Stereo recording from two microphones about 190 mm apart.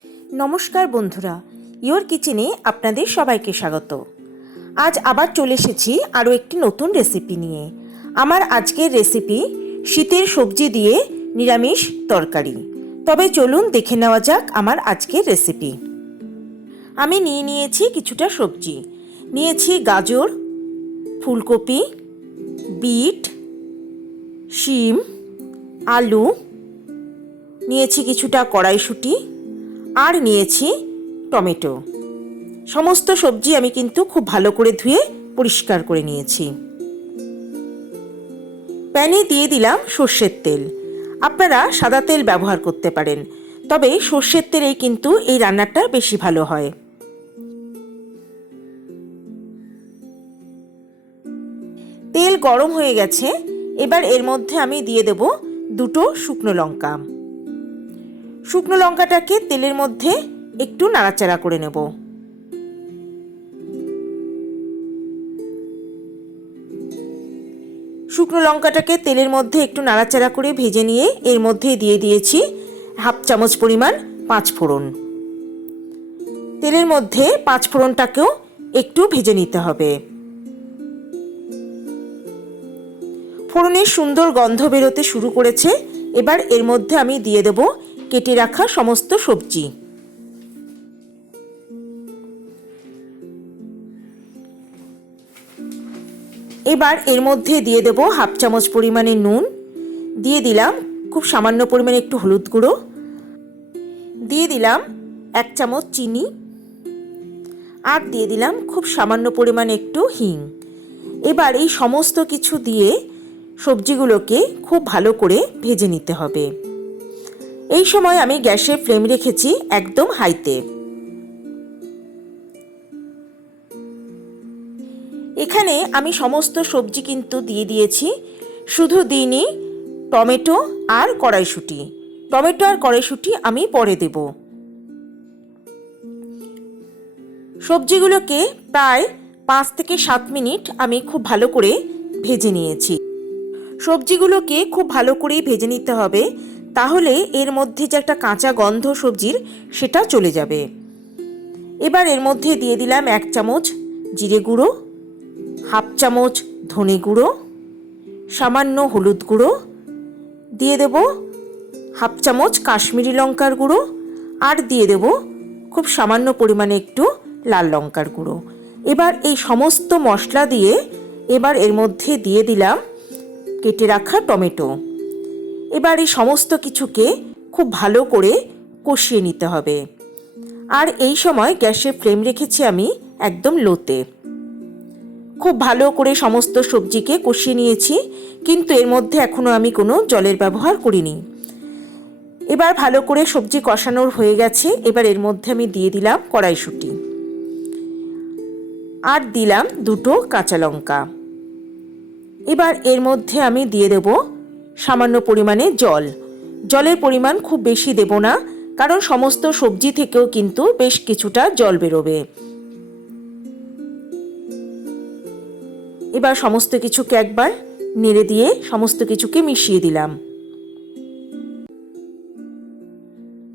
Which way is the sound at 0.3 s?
15° right (ahead or behind).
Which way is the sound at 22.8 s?
10° right (ahead or behind).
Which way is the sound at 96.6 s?
15° right (ahead or behind).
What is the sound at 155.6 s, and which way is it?
Speech, 10° right (ahead or behind).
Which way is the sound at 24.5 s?
15° right (ahead or behind).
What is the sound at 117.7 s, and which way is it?
A woman's voice, 10° right (ahead or behind).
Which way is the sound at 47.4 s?
60° right (ahead or behind).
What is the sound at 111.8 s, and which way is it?
A woman's voice, 10° right (ahead or behind).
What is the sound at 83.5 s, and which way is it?
Speech, 15° right (ahead or behind).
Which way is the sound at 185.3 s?
5° right (ahead or behind).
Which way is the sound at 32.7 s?
10° right (ahead or behind).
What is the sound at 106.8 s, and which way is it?
Music, 60° right (ahead or behind).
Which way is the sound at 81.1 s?
60° right (ahead or behind).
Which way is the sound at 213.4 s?
60° right (ahead or behind).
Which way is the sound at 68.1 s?
10° right (ahead or behind).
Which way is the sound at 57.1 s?
60° right (ahead or behind).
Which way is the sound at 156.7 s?
15° right (ahead or behind).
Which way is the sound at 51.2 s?
60° right (ahead or behind).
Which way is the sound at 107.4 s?
15° right (ahead or behind).